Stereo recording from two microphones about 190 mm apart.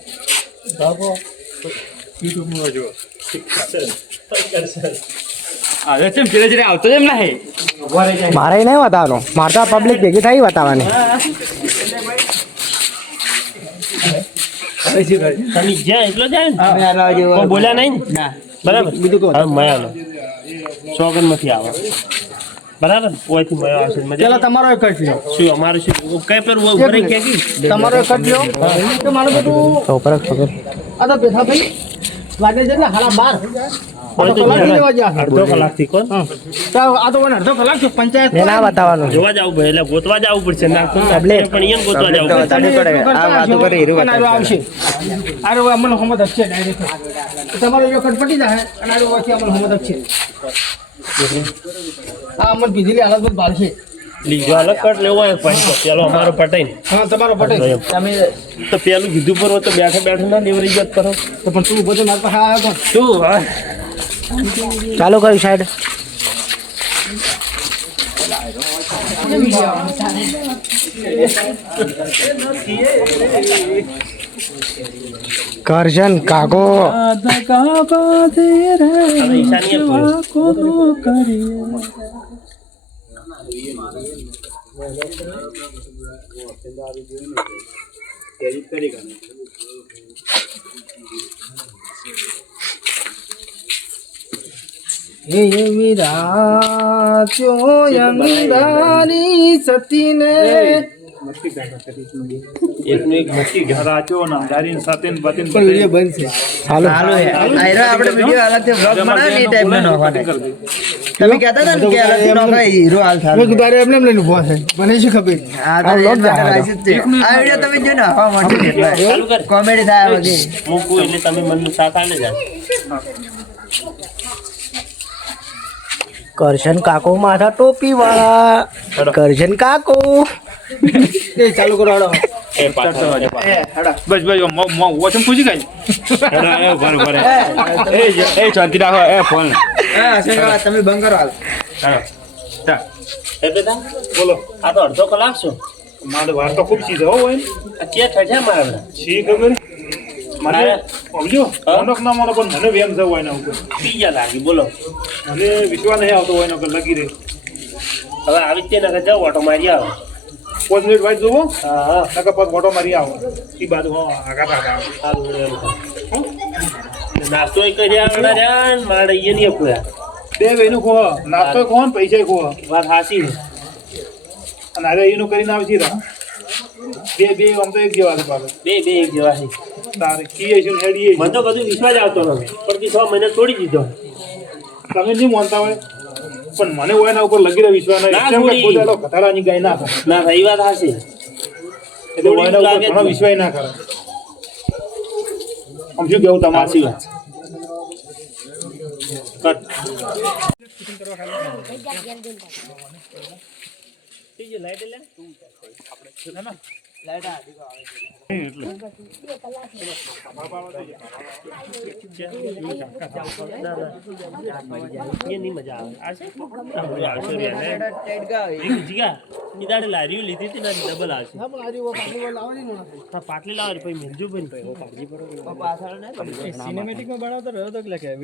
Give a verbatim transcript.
Bago, YouTube માં જો. હવે ચમ ધીરે ધીરે આવતો જેમ નહીં. મારે નહીં બતાવવાનો. મારે તો પબ્લિક ભેગી થઈ બતાવવાની. તમે જ્યાં એટલો જાય ને બોલ્યા નહીં ને બરાબર બીજું હવે મયાનો સોગન નથી આવે બરાબર ઓયથી મયો આવશે ચાલો તમારો એક કટ લો શું અમારે શું કઈ પર ઉપર કે કી તમારો એક કટ લો તો મારું બધું ઉપર ખબર આ તો બેઠા ભાઈ લાગે છે ને હાલા બાર અડધો કલાક થી કોણ આ તો અડધો કલાક છે પંચાયત ના બતાવવાનું જોવા જવું ભાઈ એટલે ગોતવા જવું પડશે ના પણ અહીંયા ગોતવા જવું પડે આ વાતો કરી હીરો આવશે આરે અમને હમત છે ડાયરેક્ટ તમારો જો કટપટી જાય અને આરે ઓથી અમને હમત છે આ અમને બીજલી હાલત બહુ બાલ છે લીજો અલગ કટ લેવો હોય પણ પેલો અમારો પટાઈ ને હા તમારો પટાઈ તમે તો પેલું કીધું પર તો બેઠા બેઠા ના લેવરી જત કરો તો પણ તું બધું માર પાસે આવ્યો તું હા ચાલો કઈ સાઈડ કરજન કાગો હે વિરાજો અંધારી સતીને એકનો એક મસ્તી ઘરાચો ને અંધારી સાથે બતીન વિડિયો બંધ છે ચાલો ચાલો આયરો આપણે વિડિયો આલાથી વ્લોગ બનાવી ટાઈપ નો નોખવા તમે કહેતા હતા ને કે આલાથી નોખા હીરો હાલ થાય મેં કીધું એમને એમ લઈને ઉભો છે બને છે ખબર આ વ્લોગ જાય આ વિડિયો તમે જો ને હવા માટે ચાલુ કર કોમેડી થાય બધી મૂકું એટલે તમે મનનું સાથ આલે જા કરશન કાકો માથા ટોપી વાળા કરશન કાકો એ ચાલુ કરો હડો એ પાછો એ હડા બસ બસ મો મો વોચમ પૂછી ગઈ હડા એ ભર ભર એ એ શાંતિ રાખો એ ફોન એ અસંગા તમે બંધ કરો હાલ ચાલો તા એ બેટા બોલો આ તો અડધો કલાક છો મારે વાર તો ખૂબ સીધો હોય આ કે ઠઠ્યા મારે છી ખબર મારે ઓજો કોનક ના મને પણ મને વેમ જવું હોય ને ઉપર બીજા લાગી બોલો મને વિશ્વાસ નહીં આવતો હોય ને કે લગી રે હવે આવી તે નકા જાવ ઓટો મારી આવો પાંચ મિનિટ વાઈ જોવો હા હા નકા પાછ ઓટો મારી આવો ઈ બાજુ હો આગા આગા સારું રેલ નાસ્તો કરી આવડા જાન મારે ઈ ની કોયા બે વેનું કો નાસ્તો કોણ પૈસા કો વાત હાસી અને અરે ઈનું કરીને આવશી રા બે બે આમ તો એક જેવા છે બે બે એક જેવા છે તારે કી છે હેડી મને તો બધું વિશ્વાસ આવતો નથી પણ કે છ મહિના છોડી દીધો તમે નહીં માનતા હોય પણ મને હોય ના ઉપર લગી રહ્યો વિશ્વાસ નહીં કેમ કે ખોટાડો ઘટાડાની ગાય ના ના રહી વાત હાસી એટલે હોય ના ઉપર ઘણો વિશ્વાસ ના કરે આમ શું કેવું તમારી વાત કટ જે લાઈટ લે આપણે ના લાઈટ આ દીકો આવે છે એટલે બે કલાક ये नहीं मजा आवे आसे रे ने ટાઈટ ગા એક જીગા ઈદાડે લારીઓ લીધી હતી ને ડબલ આવશે હા લારીઓ પાટલી વાળ લાવવાની ને હા પાટલી લાવવાની પછી મિલજો બન પછી પાટલી પર પાછળ ને સિનેમેટિક માં બનાવતો રહ્યો તો કે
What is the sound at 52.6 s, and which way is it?
Speech, 55° left (ahead or behind).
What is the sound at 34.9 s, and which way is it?
Speech, 40° right (ahead or behind).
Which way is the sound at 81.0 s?
25° left (ahead or behind).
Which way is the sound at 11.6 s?
10° left (ahead or behind).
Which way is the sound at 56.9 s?
70° left (ahead or behind).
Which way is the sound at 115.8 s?
5° left (ahead or behind).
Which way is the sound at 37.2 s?
70° left (ahead or behind).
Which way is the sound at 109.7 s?
80° left.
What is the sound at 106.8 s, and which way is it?
Speech, 85° left.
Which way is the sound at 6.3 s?
65° left (ahead or behind).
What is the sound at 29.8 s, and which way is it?
Speech, 10° left (ahead or behind).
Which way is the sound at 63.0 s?
25° right (ahead or behind).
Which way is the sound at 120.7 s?
40° left (ahead or behind).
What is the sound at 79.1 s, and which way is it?
Speech, 65° left (ahead or behind).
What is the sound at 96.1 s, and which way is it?
Speech, 25° left (ahead or behind).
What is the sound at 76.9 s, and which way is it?
Speech, 30° left (ahead or behind).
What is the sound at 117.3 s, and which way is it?
A man's voice, 90° left.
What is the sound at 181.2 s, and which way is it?
A man's voice, 35° right (ahead or behind).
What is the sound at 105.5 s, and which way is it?
Speech, 55° left (ahead or behind).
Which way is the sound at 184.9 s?
Centre (ahead or behind).